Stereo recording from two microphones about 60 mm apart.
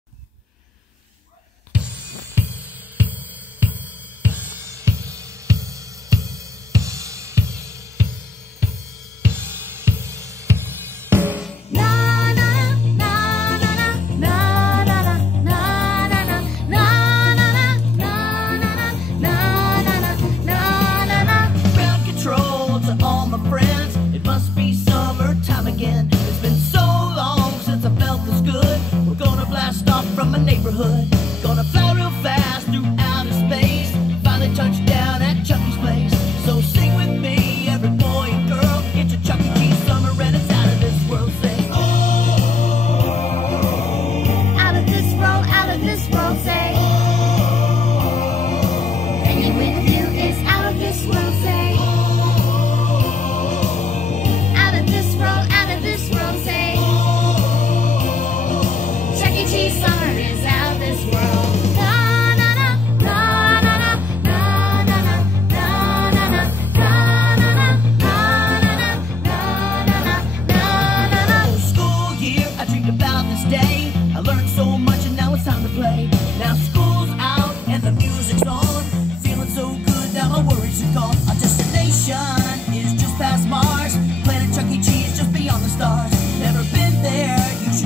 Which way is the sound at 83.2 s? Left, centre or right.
Centre.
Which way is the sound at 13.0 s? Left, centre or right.
Centre.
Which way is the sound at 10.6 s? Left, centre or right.
Right.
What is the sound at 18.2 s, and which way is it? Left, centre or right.
Music, left.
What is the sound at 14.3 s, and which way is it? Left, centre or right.
Music, centre.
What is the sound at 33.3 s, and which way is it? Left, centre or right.
Music, centre.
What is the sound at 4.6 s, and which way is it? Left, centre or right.
Music, right.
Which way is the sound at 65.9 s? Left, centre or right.
Right.